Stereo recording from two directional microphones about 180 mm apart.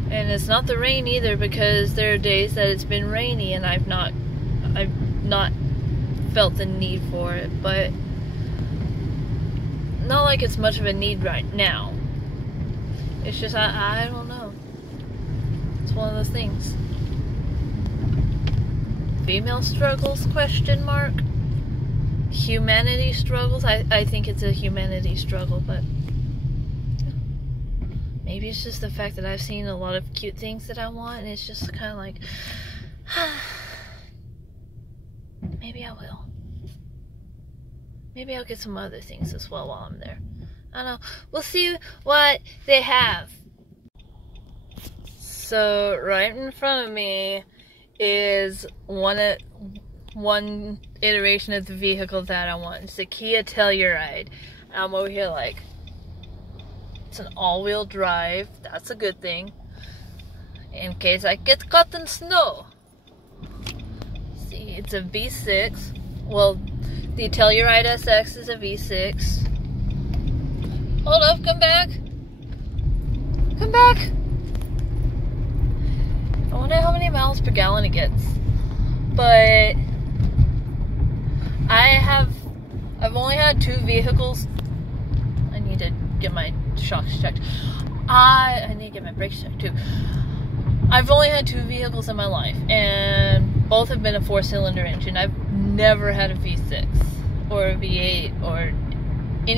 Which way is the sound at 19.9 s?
10° left (ahead or behind).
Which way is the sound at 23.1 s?
10° left (ahead or behind).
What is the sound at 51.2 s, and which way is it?
Speech, 15° left (ahead or behind).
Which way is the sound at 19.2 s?
15° left (ahead or behind).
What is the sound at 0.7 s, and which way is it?
Speech, 5° left (ahead or behind).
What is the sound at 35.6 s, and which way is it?
Whispering, 5° left (ahead or behind).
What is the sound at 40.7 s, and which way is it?
Speech, 5° left (ahead or behind).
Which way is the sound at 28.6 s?
5° left (ahead or behind).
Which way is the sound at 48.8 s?
15° left (ahead or behind).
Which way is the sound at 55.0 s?
15° left (ahead or behind).